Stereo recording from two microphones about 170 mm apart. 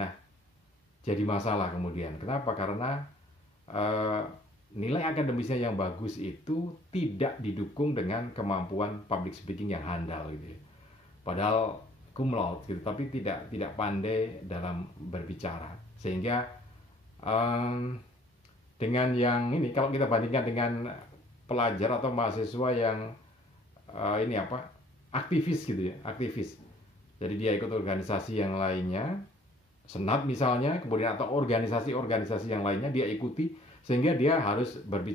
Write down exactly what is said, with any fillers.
Nah, jadi masalah kemudian. Kenapa? Karena uh, nilai akademisnya yang bagus itu tidak didukung dengan kemampuan public speaking yang handal gitu ya. Padahal cum laude gitu, tapi tidak tidak pandai dalam berbicara. Sehingga um, dengan yang ini, kalau kita bandingkan dengan pelajar atau mahasiswa yang uh, ini apa aktivis gitu ya, aktivis. Jadi dia ikut organisasi yang lainnya, senat misalnya, kemudian atau organisasi-organisasi yang lainnya dia ikuti, sehingga dia harus berbicara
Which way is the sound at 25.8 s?
35° left (ahead or behind).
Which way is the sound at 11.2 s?
35° left (ahead or behind).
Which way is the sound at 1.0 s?
40° left (ahead or behind).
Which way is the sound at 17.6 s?
35° left (ahead or behind).